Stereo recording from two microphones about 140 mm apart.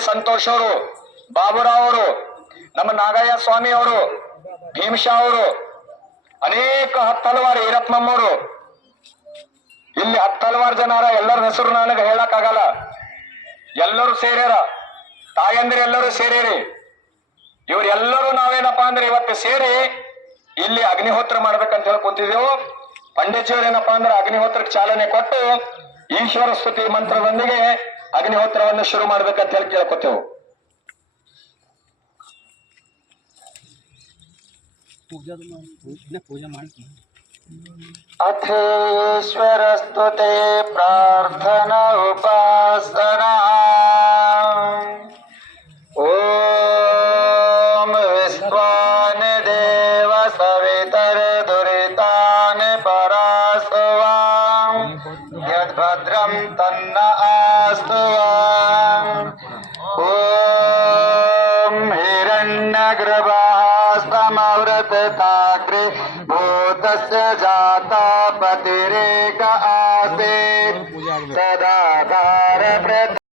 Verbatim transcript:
ಸಂತೋಷ್ ಅವರು, ಬಾಬುರಾವ್ ಅವರು, ನಮ್ಮ ನಾಗಯ್ಯ ಸ್ವಾಮಿ ಅವರು, ಭೀಮಶಾ ಅವರು, ಅನೇಕ ಹತ್ತಲವಾರು ಈರತ್ಮಮ್ಮವರು, ಇಲ್ಲಿ ಹತ್ತಲವಾರು ಜನರ ಎಲ್ಲರ ಹೆಸರು ನನಗೆ ಹೇಳಕ್ ಆಗಲ್ಲ. ಎಲ್ಲರೂ ಸೇರ್ಯಾರ, ತಾಯಂದಿರು ಎಲ್ಲರೂ ಸೇರಿರಿ. ಇವ್ರೆಲ್ಲರೂ ನಾವೇನಪ್ಪಾ ಅಂದ್ರೆ ಇವತ್ತು ಸೇರಿ ಇಲ್ಲಿ ಅಗ್ನಿಹೋತ್ರ ಮಾಡ್ಬೇಕಂತ ಹೇಳಿ ಕೂತಿದ್ದೆವು. ಪಂಡಿತಜಿಯವ್ರು ಏನಪ್ಪಾ ಅಂದ್ರೆ ಅಗ್ನಿಹೋತ್ರಕ್ಕೆ ಚಾಲನೆ ಕೊಟ್ಟು ಈಶ್ವರ ಸ್ತುತಿ ಮಂತ್ರದೊಂದಿಗೆ ಅಗ್ನಿಹೋತ್ರವನ್ನು ಶುರು ಮಾಡ್ಬೇಕಂತ ಹೇಳಿ ಕೇಳ್ಕೊತೇವು. ಅಥೇಶ್ವರ ಸ್ತುತೆ ಪ್ರಾರ್ಥನಾ ಉಪಾಸನಾ ಓಂ ವಿಶ್ವಾನಿ ದೇವ ಸವಿತರ್ ದುರಿತಾನಿ ಪರಾಸುವಾಂ ಯದ್ಭದ್ರಂ ತನ್ನ ಆಸ್ತುವಾಂ ಓಂ ಹಿರಣ್ಯಗರ್ಭಃ ಸಮವೃತತಾಗ್ರೆ ಭೂತಸ್ಯ ಜಾತಾ ಪತಿರೇಕ ಆಸೀತ್ ಸದಾ ಭಾರ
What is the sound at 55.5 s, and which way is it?
A man's voice, 35° right (ahead or behind).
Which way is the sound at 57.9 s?
30° right (ahead or behind).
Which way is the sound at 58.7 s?
25° right (ahead or behind).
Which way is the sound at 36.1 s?
35° right (ahead or behind).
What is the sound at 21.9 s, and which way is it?
A man's voice, 45° right (ahead or behind).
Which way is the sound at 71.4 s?
85° right.